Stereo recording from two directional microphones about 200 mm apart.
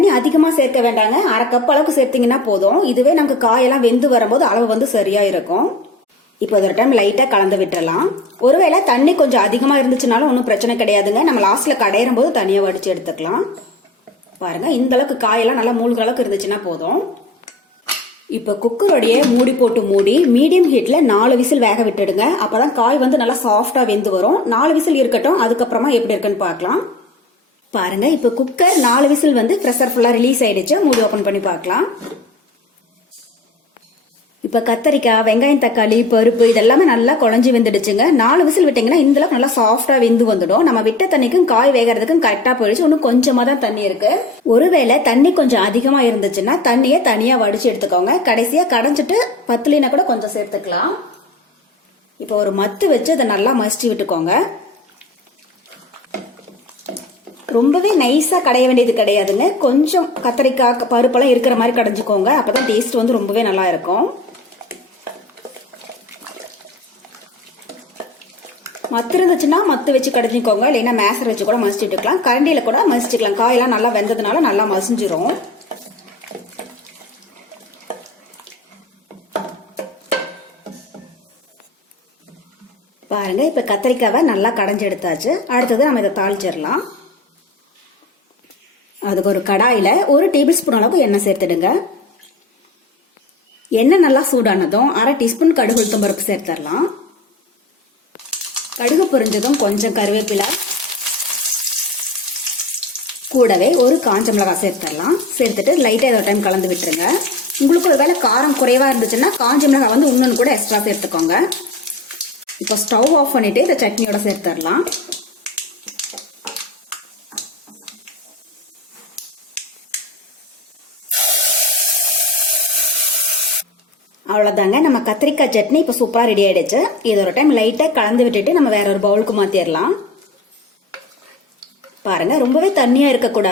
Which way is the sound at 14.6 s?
40° left (ahead or behind).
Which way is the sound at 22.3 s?
30° left (ahead or behind).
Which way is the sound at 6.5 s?
40° left (ahead or behind).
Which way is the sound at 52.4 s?
45° left (ahead or behind).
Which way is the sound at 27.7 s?
40° left (ahead or behind).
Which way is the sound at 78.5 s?
5° left (ahead or behind).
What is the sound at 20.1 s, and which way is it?
A woman's voice, 35° left (ahead or behind).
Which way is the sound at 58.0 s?
30° left (ahead or behind).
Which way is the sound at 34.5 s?
40° left (ahead or behind).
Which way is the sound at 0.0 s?
40° left (ahead or behind).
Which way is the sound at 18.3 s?
45° left (ahead or behind).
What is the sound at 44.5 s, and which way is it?
A woman's voice, 40° left (ahead or behind).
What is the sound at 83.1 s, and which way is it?
A woman's voice, 40° left (ahead or behind).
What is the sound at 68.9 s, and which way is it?
A woman's voice, 35° left (ahead or behind).